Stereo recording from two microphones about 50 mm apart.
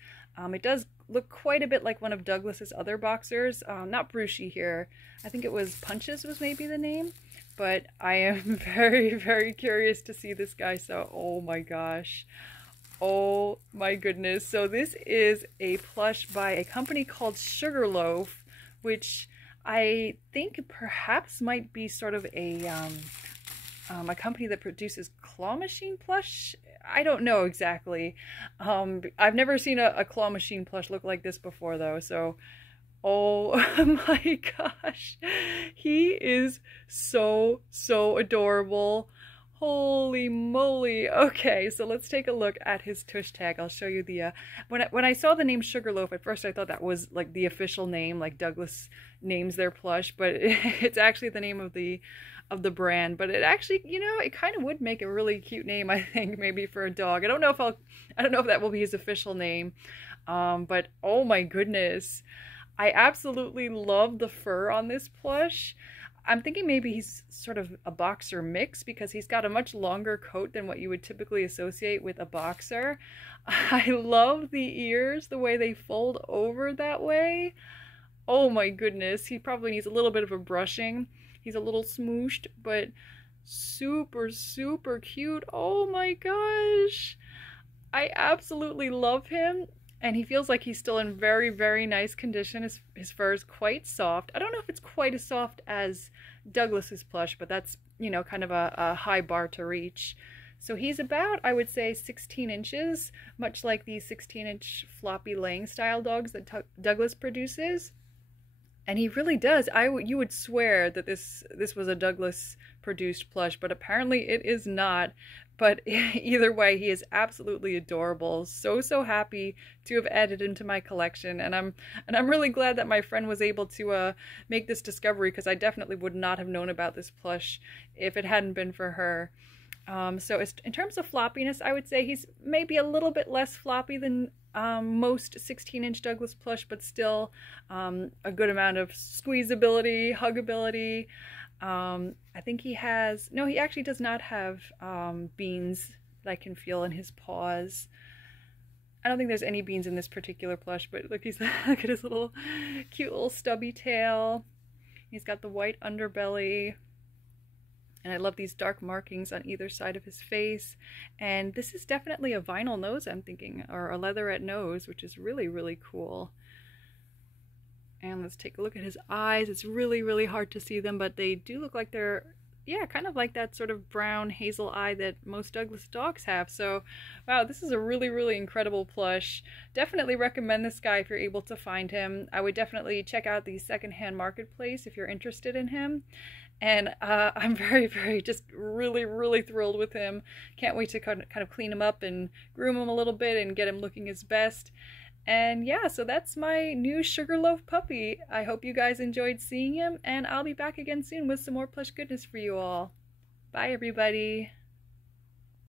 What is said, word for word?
Um, it does look quite a bit like one of Douglas's other boxers, um, not Bruschi here. I think it was Punches was maybe the name, but I am very, very curious to see this guy. So, oh my gosh. Oh my goodness. So this is a plush by a company called Sugarloaf, which I think perhaps might be sort of a, um, um, a company that produces claw machine plush. I don't know exactly. Um, I've never seen a, a claw machine plush look like this before though. So, oh my gosh. He is so, so adorable. Holy moly. Okay, so let's take a look at his tush tag. I'll show you the, uh, when I, when I saw the name Sugarloaf, at first I thought that was like the official name, like Douglas names their plush, but it, it's actually the name of the, of the brand. But it actually, you know, it kind of would make a really cute name, I think, maybe for a dog. I don't know if I'll, I don't know if that will be his official name, um, but oh my goodness. I absolutely love the fur on this plush. I'm thinking maybe he's sort of a boxer mix because he's got a much longer coat than what you would typically associate with a boxer. I love the ears, the way they fold over that way. Oh my goodness, he probably needs a little bit of a brushing. He's a little smooshed, but super, super cute. Oh my gosh. I absolutely love him. And he feels like he's still in very, very nice condition. His, his fur is quite soft. I don't know if it's quite as soft as Douglas's plush, but that's, you know, kind of a, a high bar to reach. So he's about, I would say, sixteen inches, much like the sixteen inch floppy laying style dogs that Douglas produces. And he really does. I w you would swear that this, this was a Douglas produced plush, but apparently it is not. But either way, he is absolutely adorable. So, so happy to have added into my collection. And I'm and I'm really glad that my friend was able to uh, make this discovery, because I definitely would not have known about this plush if it hadn't been for her. Um, so it's, in terms of floppiness, I would say he's maybe a little bit less floppy than um, most sixteen inch Douglas plush, but still um, a good amount of squeezability, huggability. Um, I think he has, no, he actually does not have um, beans that I can feel in his paws. I don't think there's any beans in this particular plush, but look, he's, look at his little cute little stubby tail. He's got the white underbelly. And I love these dark markings on either side of his face. And this is definitely a vinyl nose, I'm thinking, or a leatherette nose, which is really, really cool. And let's take a look at his eyes. It's really, really hard to see them, but they do look like they're, yeah, kind of like that sort of brown hazel eye that most Douglas dogs have. So, wow, this is a really, really incredible plush. Definitely recommend this guy if you're able to find him. I would definitely check out the secondhand marketplace if you're interested in him. And uh, I'm very, very, just really, really thrilled with him. Can't wait to kind of clean him up and groom him a little bit and get him looking his best. And yeah, so that's my new Sugarloaf puppy. I hope you guys enjoyed seeing him, and I'll be back again soon with some more plush goodness for you all. Bye, everybody.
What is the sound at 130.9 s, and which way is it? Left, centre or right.
A woman's voice, right.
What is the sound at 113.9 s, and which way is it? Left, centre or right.
Speech, right.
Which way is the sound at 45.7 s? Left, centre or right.
Right.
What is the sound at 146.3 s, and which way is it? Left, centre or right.
Speech, right.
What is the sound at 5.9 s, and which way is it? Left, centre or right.
Speech, right.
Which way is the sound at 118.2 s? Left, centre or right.
Right.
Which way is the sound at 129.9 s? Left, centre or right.
Right.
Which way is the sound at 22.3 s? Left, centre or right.
Right.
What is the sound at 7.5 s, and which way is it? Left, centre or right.
Speech, right.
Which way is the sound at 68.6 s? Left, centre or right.
Right.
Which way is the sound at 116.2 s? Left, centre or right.
Centre.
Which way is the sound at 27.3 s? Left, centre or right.
Centre.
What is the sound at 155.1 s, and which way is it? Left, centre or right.
Speech, right.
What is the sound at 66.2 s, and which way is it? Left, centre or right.
Speech, right.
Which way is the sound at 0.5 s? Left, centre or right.
Right.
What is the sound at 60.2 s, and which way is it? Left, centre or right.
Speech, right.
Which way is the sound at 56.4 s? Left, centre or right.
Right.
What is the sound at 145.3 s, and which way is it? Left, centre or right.
Speech, right.